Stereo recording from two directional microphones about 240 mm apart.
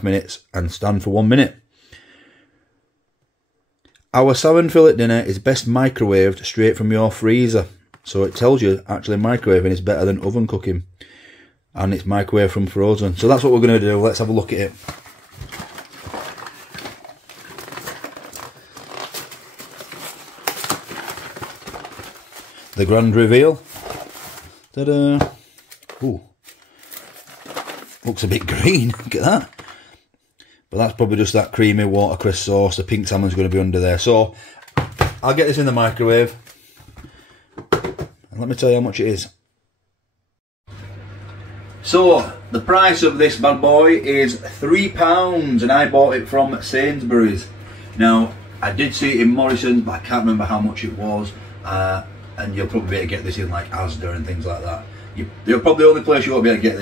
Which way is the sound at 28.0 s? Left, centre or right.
Left.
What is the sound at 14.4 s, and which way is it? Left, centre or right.
Speech, left.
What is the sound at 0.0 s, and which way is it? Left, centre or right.
Speech, centre.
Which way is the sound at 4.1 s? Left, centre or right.
Centre.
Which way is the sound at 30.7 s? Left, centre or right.
Left.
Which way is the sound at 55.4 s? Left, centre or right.
Centre.